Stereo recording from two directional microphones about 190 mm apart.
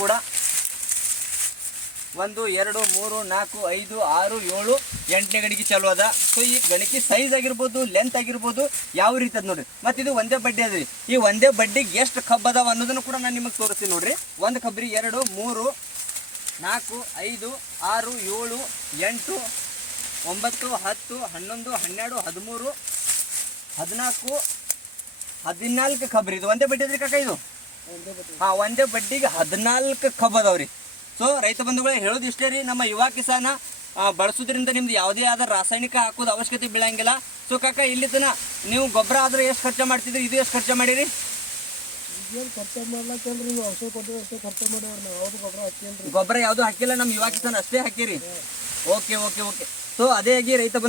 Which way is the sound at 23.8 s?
20° right (ahead or behind).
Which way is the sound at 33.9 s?
30° right (ahead or behind).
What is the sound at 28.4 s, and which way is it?
Speech, 15° right (ahead or behind).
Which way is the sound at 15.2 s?
15° right (ahead or behind).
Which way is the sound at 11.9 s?
25° right (ahead or behind).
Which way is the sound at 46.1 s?
5° right (ahead or behind).